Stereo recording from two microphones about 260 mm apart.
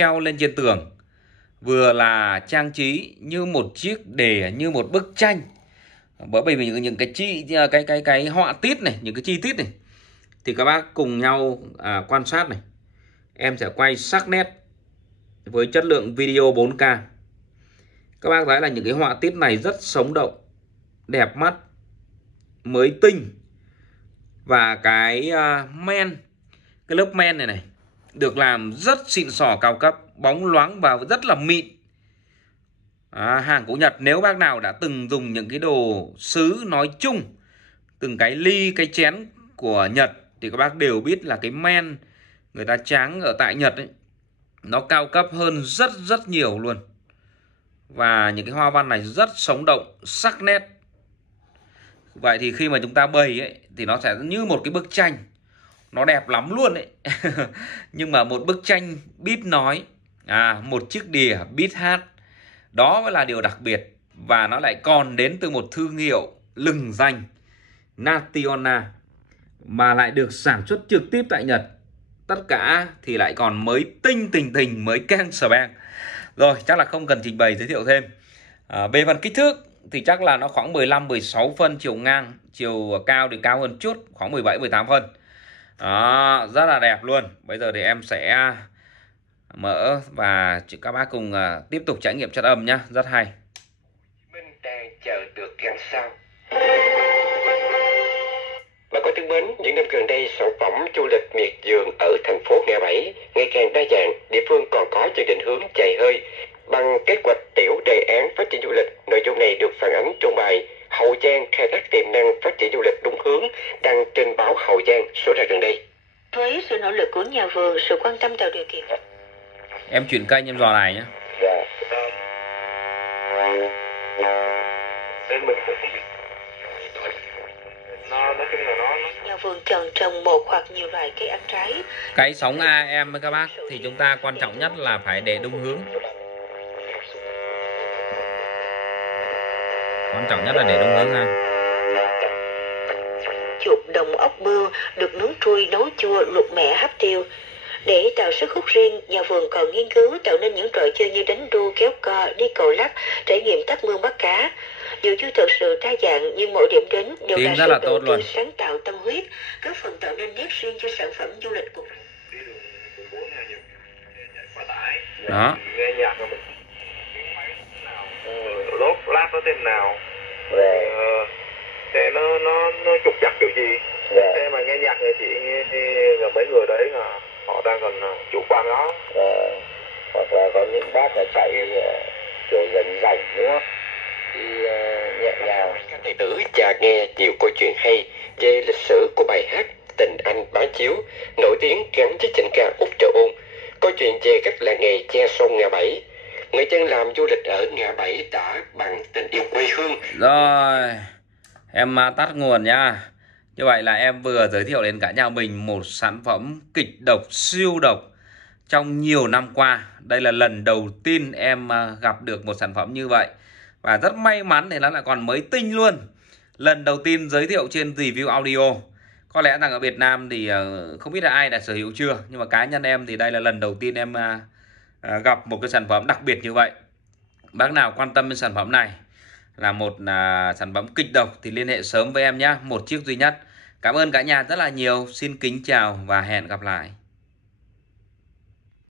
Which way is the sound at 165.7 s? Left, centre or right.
Left.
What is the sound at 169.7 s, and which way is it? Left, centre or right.
Speech, left.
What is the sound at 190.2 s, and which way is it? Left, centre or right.
Speech, left.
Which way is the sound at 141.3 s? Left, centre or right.
Left.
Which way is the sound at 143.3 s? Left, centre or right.
Left.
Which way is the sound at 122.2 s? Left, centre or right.
Left.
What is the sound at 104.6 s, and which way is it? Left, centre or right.
Speech, left.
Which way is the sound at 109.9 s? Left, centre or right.
Left.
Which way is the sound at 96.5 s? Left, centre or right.
Left.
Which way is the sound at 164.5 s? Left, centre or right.
Left.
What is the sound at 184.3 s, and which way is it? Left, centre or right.
Speech, left.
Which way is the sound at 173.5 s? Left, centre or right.
Centre.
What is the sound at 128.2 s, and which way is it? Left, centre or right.
Radio, left.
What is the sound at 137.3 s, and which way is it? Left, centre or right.
Electric shaver, left.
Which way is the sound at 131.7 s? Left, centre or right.
Centre.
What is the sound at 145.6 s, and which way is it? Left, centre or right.
Speech, left.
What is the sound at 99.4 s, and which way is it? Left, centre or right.
Speech, left.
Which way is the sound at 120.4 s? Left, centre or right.
Centre.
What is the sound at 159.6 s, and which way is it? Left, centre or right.
Speech, left.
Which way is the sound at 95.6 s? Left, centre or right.
Left.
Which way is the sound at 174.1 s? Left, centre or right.
Left.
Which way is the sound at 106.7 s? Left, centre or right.
Left.